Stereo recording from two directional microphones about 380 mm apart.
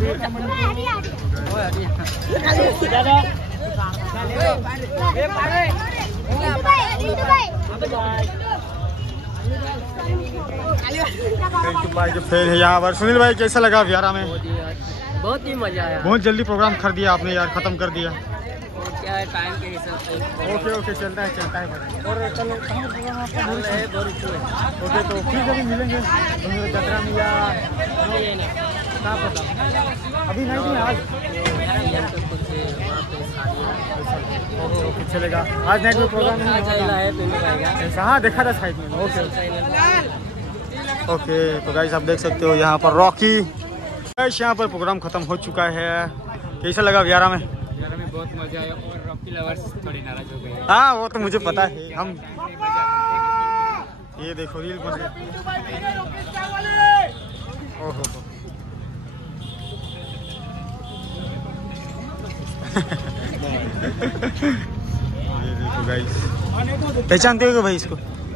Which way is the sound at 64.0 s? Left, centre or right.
Centre.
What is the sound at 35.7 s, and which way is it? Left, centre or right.
A man's voice, centre.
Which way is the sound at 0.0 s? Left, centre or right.
Centre.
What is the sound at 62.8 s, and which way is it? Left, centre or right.
A man's voice, centre.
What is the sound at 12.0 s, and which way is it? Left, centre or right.
Speech, centre.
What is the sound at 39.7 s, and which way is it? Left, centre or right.
Speech, centre.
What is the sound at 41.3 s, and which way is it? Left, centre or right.
A man's voice, centre.